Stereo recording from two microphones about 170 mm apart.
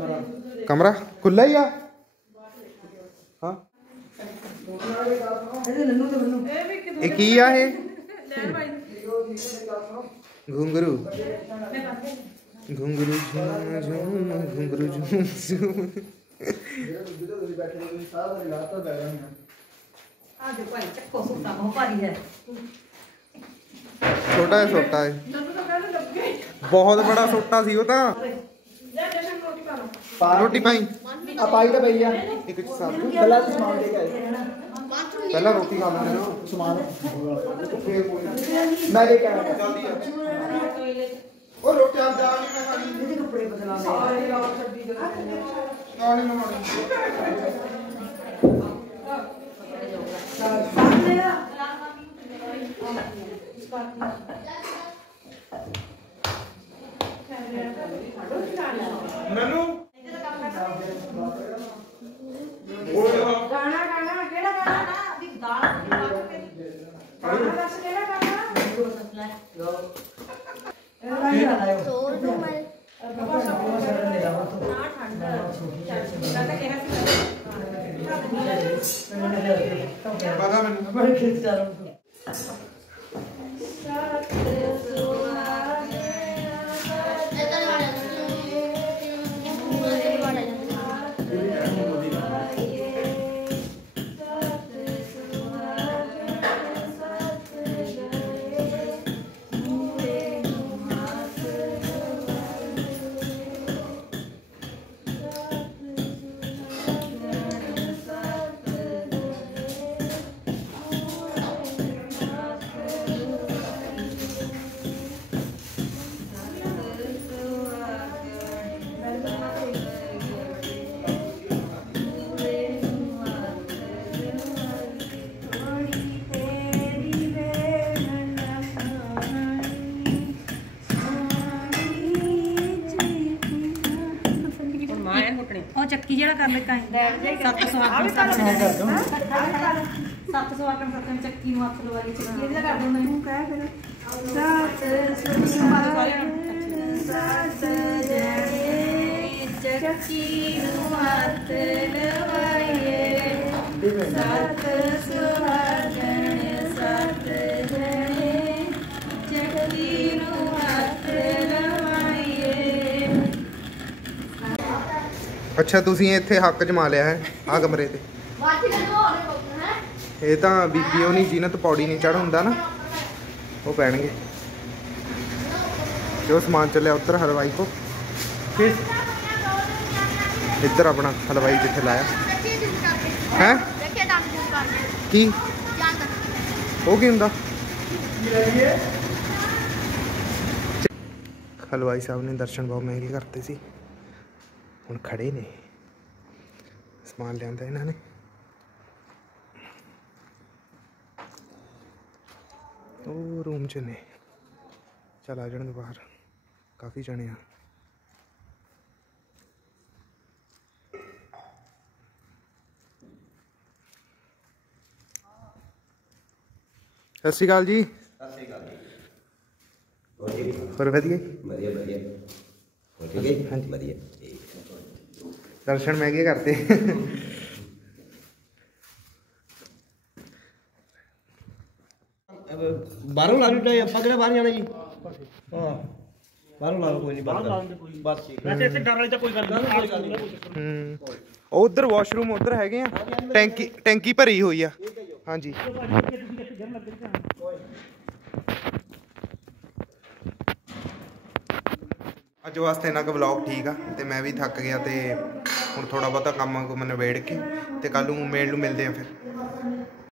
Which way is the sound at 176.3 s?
10° left (ahead or behind).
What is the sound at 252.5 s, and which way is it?
A man's voice, centre (ahead or behind).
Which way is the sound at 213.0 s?
15° right (ahead or behind).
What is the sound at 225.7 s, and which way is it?
A man's voice, 10° right (ahead or behind).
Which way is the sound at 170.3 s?
5° left (ahead or behind).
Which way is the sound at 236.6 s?
55° left (ahead or behind).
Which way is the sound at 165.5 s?
Centre (ahead or behind).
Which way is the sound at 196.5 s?
Centre (ahead or behind).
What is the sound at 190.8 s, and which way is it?
Vehicle, 15° right (ahead or behind).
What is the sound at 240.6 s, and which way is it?
A man's voice, 5° right (ahead or behind).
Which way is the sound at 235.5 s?
90° left.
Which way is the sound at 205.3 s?
5° left (ahead or behind).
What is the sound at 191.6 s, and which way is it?
Speech, 5° left (ahead or behind).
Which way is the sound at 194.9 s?
5° right (ahead or behind).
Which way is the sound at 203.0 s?
5° left (ahead or behind).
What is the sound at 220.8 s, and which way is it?
A man's voice, 5° right (ahead or behind).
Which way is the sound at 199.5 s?
10° left (ahead or behind).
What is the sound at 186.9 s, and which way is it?
Speech, 10° left (ahead or behind).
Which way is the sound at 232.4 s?
75° left (ahead or behind).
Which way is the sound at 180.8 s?
5° left (ahead or behind).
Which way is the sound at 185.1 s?
25° left (ahead or behind).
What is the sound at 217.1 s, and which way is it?
Speech, 25° left (ahead or behind).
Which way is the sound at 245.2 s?
15° left (ahead or behind).